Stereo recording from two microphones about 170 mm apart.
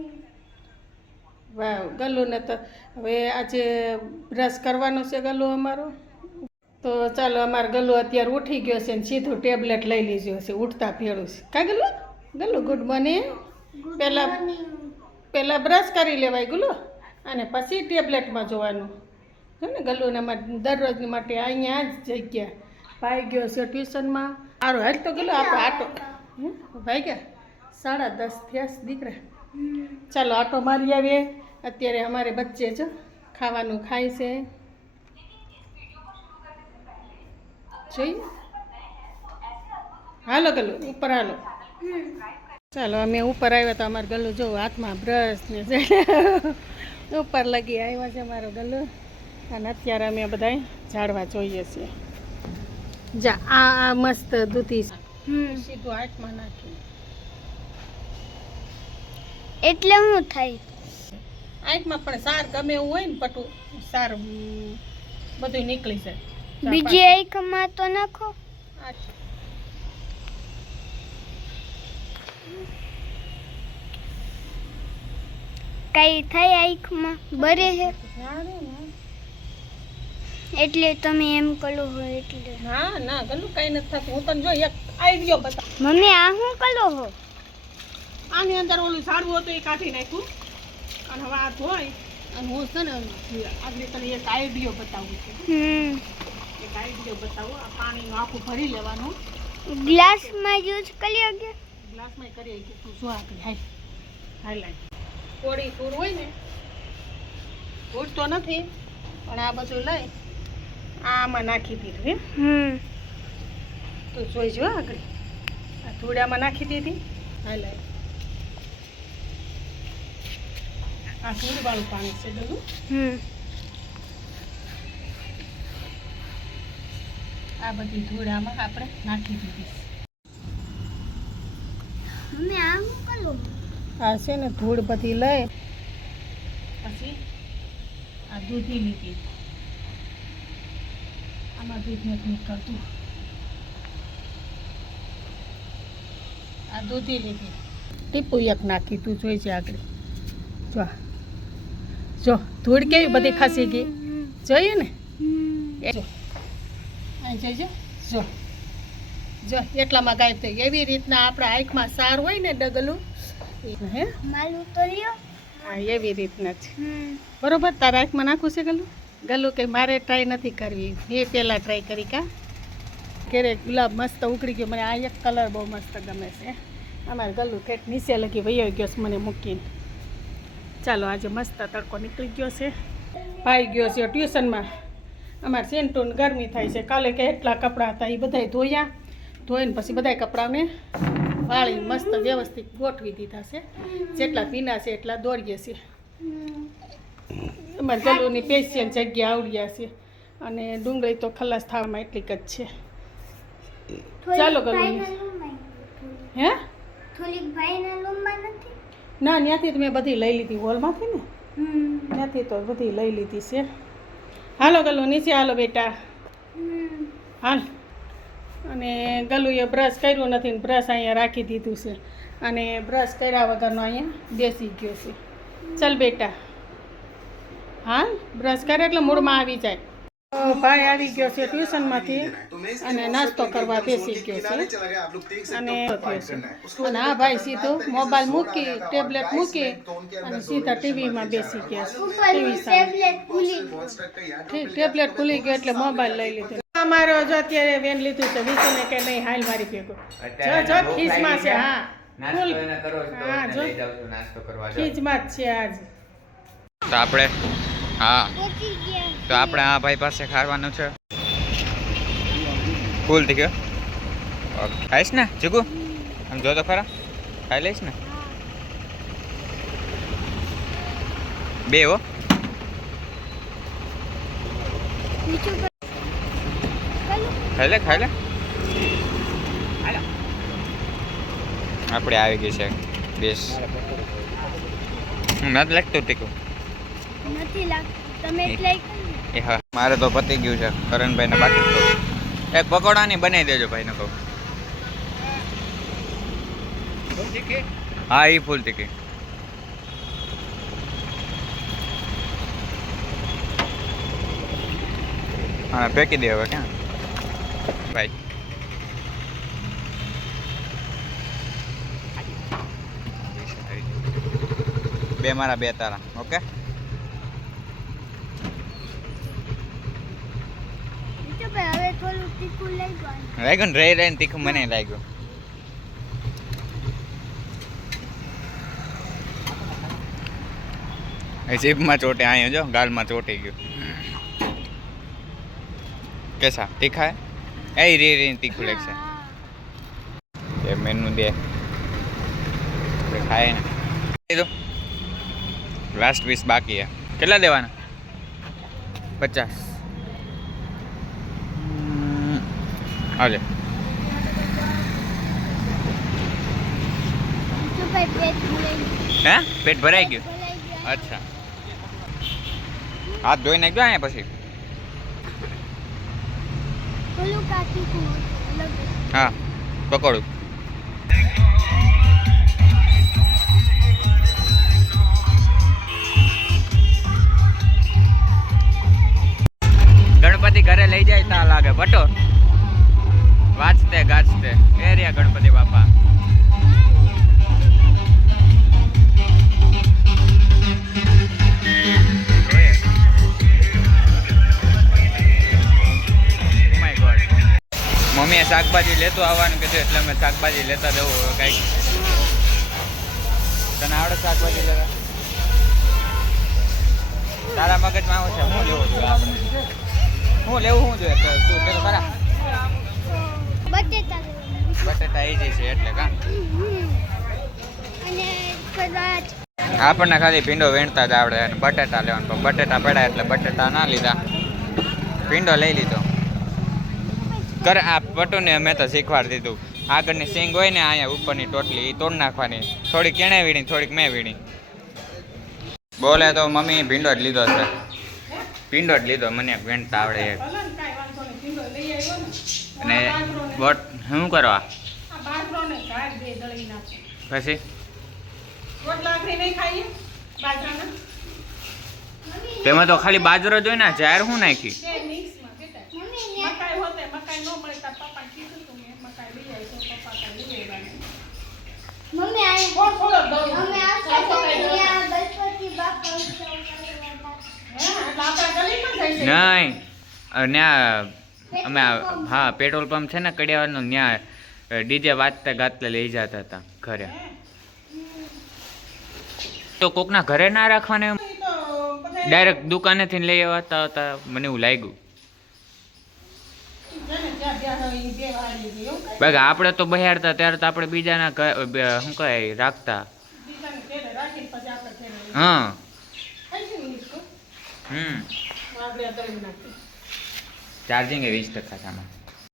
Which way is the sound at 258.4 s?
40° right (ahead or behind).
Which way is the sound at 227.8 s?
Centre (ahead or behind).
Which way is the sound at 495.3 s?
5° left (ahead or behind).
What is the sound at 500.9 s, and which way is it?
Speech, 10° left (ahead or behind).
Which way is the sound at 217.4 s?
10° right (ahead or behind).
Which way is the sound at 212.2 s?
15° right (ahead or behind).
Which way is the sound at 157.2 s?
40° right (ahead or behind).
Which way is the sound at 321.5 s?
15° right (ahead or behind).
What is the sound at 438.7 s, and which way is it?
Speech, 15° left (ahead or behind).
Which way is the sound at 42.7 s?
5° right (ahead or behind).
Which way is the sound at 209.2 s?
10° left (ahead or behind).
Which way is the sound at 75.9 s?
5° left (ahead or behind).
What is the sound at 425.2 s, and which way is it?
Speech, 5° left (ahead or behind).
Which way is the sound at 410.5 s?
25° left (ahead or behind).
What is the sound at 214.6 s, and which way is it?
Speech, centre (ahead or behind).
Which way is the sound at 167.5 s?
5° left (ahead or behind).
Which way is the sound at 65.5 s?
5° right (ahead or behind).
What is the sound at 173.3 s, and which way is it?
A woman's voice, centre (ahead or behind).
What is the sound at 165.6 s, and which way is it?
Speech, 5° left (ahead or behind).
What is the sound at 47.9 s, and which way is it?
Speech, 20° right (ahead or behind).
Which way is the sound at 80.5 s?
5° left (ahead or behind).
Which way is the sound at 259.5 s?
Centre (ahead or behind).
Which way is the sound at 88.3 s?
10° right (ahead or behind).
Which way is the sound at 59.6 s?
10° left (ahead or behind).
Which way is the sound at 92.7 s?
20° right (ahead or behind).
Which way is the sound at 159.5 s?
45° right (ahead or behind).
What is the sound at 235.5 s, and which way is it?
A woman's voice, 5° right (ahead or behind).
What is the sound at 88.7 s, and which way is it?
Speech, 25° right (ahead or behind).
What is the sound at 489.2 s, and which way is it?
A man's voice, 5° left (ahead or behind).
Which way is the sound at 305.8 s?
Centre (ahead or behind).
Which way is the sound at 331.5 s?
Centre (ahead or behind).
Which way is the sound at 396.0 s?
75° right (ahead or behind).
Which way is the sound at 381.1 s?
20° right (ahead or behind).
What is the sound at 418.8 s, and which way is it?
Speech, 10° right (ahead or behind).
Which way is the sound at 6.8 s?
Centre (ahead or behind).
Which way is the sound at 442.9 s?
5° left (ahead or behind).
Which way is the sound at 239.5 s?
Centre (ahead or behind).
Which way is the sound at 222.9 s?
20° left (ahead or behind).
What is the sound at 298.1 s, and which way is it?
Speech, 10° right (ahead or behind).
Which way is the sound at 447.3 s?
Centre (ahead or behind).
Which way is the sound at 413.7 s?
20° right (ahead or behind).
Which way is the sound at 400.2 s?
10° left (ahead or behind).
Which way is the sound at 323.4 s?
Centre (ahead or behind).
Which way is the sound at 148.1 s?
30° right (ahead or behind).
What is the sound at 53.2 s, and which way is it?
A woman's voice, 10° left (ahead or behind).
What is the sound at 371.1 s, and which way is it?
Music, 80° right.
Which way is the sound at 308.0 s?
Centre (ahead or behind).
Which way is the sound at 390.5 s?
60° right (ahead or behind).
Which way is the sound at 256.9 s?
10° right (ahead or behind).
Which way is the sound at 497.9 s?
5° left (ahead or behind).